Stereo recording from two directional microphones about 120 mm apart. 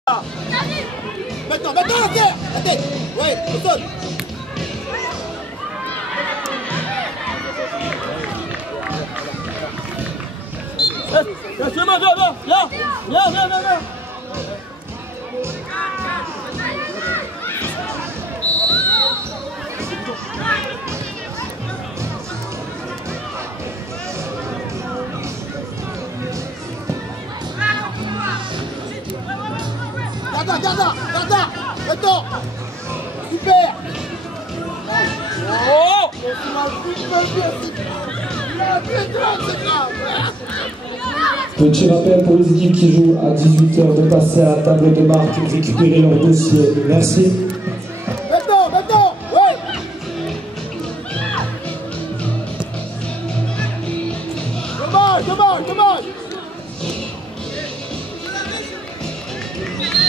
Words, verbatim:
Maintenant, maintenant, Pierre. La tête. Ouais, au sol. Viens, viens, viens, viens, viens, viens, viens, viens. Garda, garda, garda. Maintenant. Super. Oh, il a Petit rappel pour les équipes qui jouent à dix-huit heures de passer à la table de marque et de récupérer leur dossier. Merci. Maintenant, maintenant, ouais. Dommage, dommage, dommage.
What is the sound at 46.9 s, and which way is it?
Speech, 25° right (ahead or behind).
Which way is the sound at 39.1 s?
40° left (ahead or behind).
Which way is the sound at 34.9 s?
35° left (ahead or behind).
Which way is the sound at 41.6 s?
5° left (ahead or behind).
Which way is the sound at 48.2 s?
45° left (ahead or behind).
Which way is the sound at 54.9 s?
45° left (ahead or behind).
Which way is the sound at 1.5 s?
45° left (ahead or behind).